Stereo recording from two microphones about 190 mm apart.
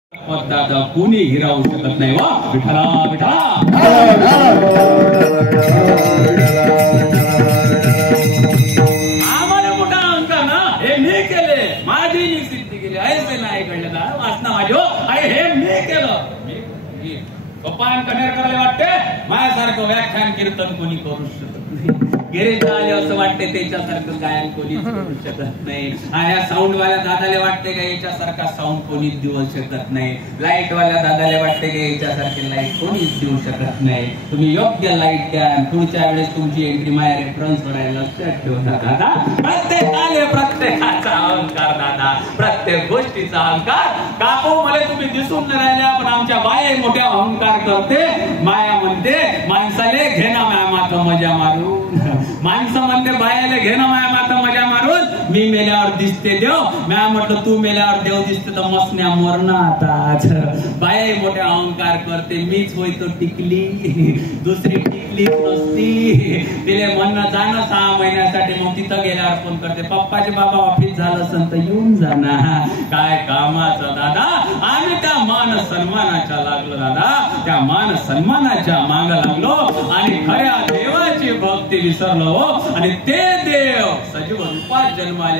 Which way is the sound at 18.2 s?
65° right (ahead or behind).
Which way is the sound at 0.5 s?
40° right (ahead or behind).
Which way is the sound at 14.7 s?
50° right (ahead or behind).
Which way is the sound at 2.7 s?
40° right (ahead or behind).